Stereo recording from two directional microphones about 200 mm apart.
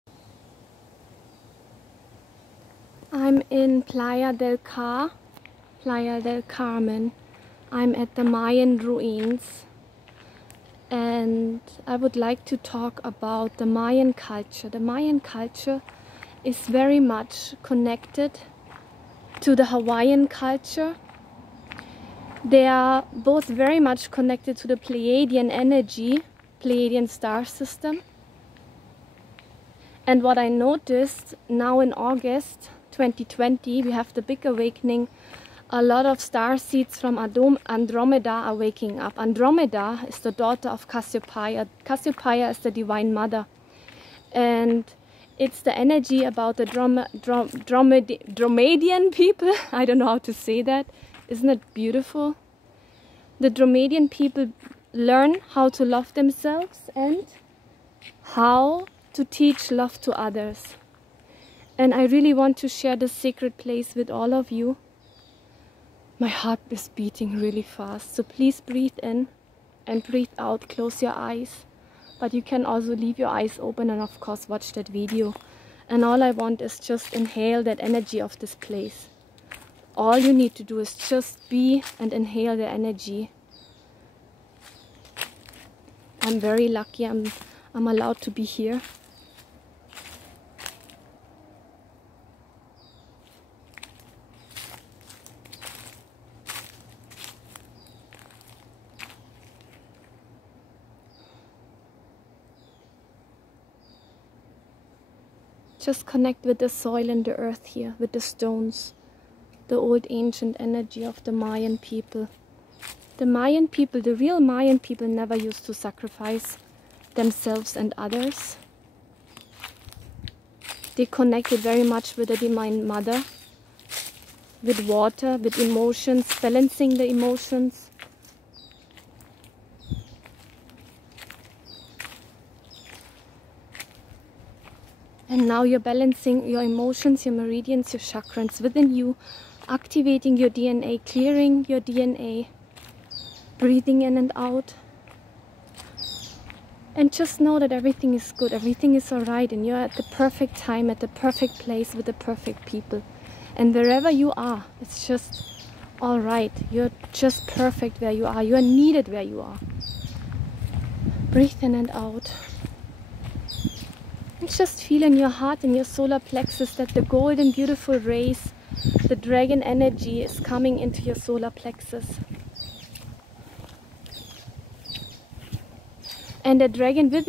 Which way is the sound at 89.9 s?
5° right (ahead or behind).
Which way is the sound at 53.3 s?
5° right (ahead or behind).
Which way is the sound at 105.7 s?
5° right (ahead or behind).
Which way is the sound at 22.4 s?
Centre (ahead or behind).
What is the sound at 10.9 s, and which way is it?
A woman's voice, 5° right (ahead or behind).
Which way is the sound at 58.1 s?
10° right (ahead or behind).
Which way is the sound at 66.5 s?
Centre (ahead or behind).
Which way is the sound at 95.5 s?
10° right (ahead or behind).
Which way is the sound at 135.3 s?
5° right (ahead or behind).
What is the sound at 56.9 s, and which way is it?
Speech, 20° right (ahead or behind).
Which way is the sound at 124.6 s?
10° right (ahead or behind).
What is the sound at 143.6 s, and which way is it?
Speech, 10° right (ahead or behind).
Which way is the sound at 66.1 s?
5° right (ahead or behind).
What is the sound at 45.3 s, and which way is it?
Speech, centre (ahead or behind).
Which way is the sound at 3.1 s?
Centre (ahead or behind).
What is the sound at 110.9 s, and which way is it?
Speech, centre (ahead or behind).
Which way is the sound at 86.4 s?
Centre (ahead or behind).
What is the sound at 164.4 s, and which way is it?
Speech, 5° right (ahead or behind).